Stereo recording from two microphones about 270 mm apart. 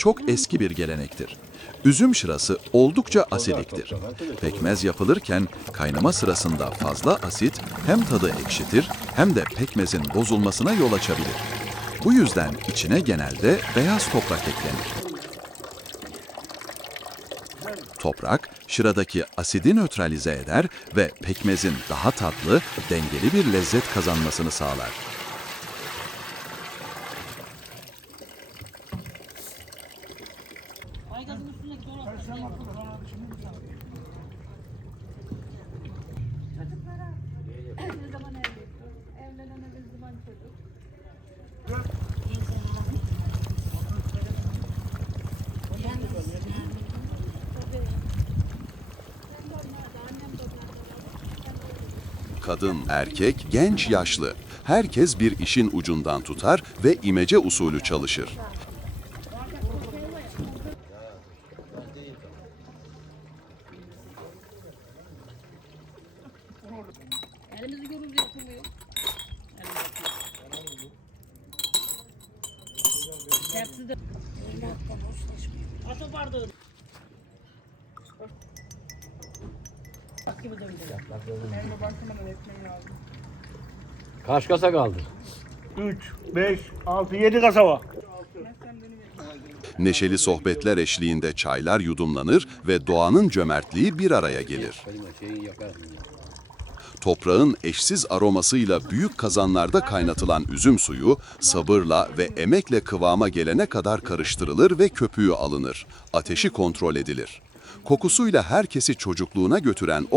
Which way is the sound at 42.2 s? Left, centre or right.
Right.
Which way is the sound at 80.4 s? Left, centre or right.
Left.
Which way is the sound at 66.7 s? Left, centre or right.
Centre.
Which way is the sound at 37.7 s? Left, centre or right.
Centre.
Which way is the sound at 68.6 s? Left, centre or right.
Centre.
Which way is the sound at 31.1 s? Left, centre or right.
Centre.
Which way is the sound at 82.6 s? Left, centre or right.
Left.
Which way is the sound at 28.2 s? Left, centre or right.
Left.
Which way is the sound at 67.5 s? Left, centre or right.
Left.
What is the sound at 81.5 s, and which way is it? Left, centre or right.
Speech, left.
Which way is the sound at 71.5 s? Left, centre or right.
Centre.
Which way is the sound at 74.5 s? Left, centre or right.
Left.